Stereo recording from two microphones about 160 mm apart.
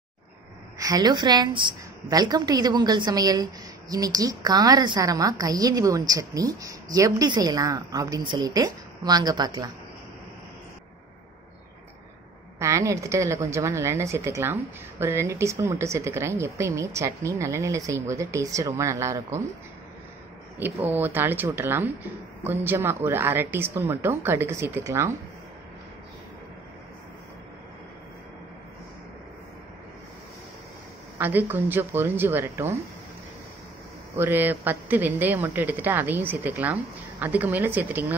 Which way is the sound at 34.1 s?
15° right (ahead or behind).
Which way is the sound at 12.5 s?
20° right (ahead or behind).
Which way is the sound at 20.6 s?
10° right (ahead or behind).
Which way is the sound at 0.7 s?
25° right (ahead or behind).